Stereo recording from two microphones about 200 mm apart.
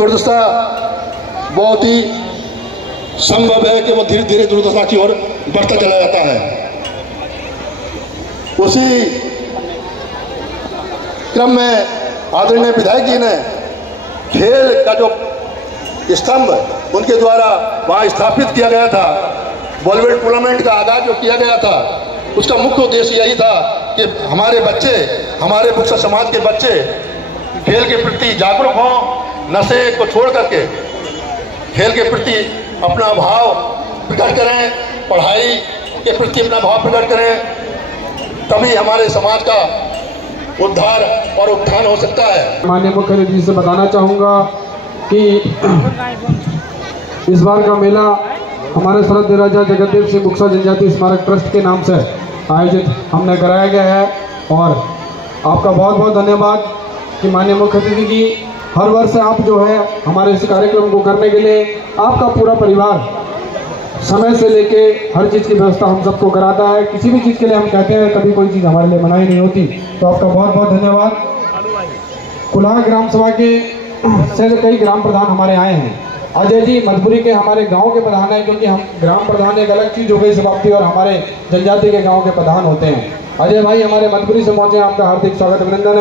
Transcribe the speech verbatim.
दुर्दशा बहुत ही संभव है कि वो धीरे धीरे दुर्दशा की ओर बढ़ता चला जाता है। उसी क्रम में आदरणीय विधायक जी ने खेल का जो स्तंभ उनके द्वारा वहाँ स्थापित किया गया था, वॉलीबॉल टूर्नामेंट का आगाज जो किया गया था, उसका मुख्य उद्देश्य यही था कि हमारे बच्चे, हमारे बुक्सा समाज के बच्चे खेल के प्रति जागरूक हों, नशे को छोड़ करके खेल के प्रति अपना भाव प्रकट करें, पढ़ाई के प्रति अपना भाव प्रकट करें, तभी हमारे समाज का उद्धार और उत्थान हो सकता है। माननीय मुख्यमंत्री जी से बताना चाहूँगा कि इस बार का मेला हमारे श्रद्धेय राजा जगतदेव सिंह बुक्सा जनजाति स्मारक ट्रस्ट के नाम से आयोजित हमने कराया गया है और आपका बहुत बहुत धन्यवाद कि माननीय मुख्यमंत्री जी हर वर्ष आप जो है हमारे इस कार्यक्रम को करने के लिए आपका पूरा परिवार समय से लेके हर चीज़ की व्यवस्था हम सबको कराता है। किसी भी चीज़ के लिए हम कहते हैं कभी कोई चीज़ हमारे लिए मनाही नहीं होती, तो आपका बहुत बहुत धन्यवाद। कुलाह ग्राम सभा के से कई ग्राम प्रधान हमारे आए हैं। अजय जी मधुपुरी के हमारे गांव के प्रधान हैं, क्योंकि हम ग्राम प्रधान एक अलग चीज़ हो गई समाप्ति और हमारे जनजाति के गाँव के प्रधान होते हैं। अजय भाई हमारे मधुपुरी से पहुँचे, आपका हार्दिक स्वागत अभिनंदन है।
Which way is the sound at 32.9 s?
15° right (ahead or behind).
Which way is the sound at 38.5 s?
10° left (ahead or behind).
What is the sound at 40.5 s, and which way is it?
A man's voice, 40° left (ahead or behind).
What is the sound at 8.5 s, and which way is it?
A man's voice, 25° right (ahead or behind).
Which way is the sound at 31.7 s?
Centre (ahead or behind).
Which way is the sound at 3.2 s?
30° right (ahead or behind).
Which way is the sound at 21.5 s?
25° right (ahead or behind).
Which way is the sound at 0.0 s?
20° right (ahead or behind).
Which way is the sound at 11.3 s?
20° right (ahead or behind).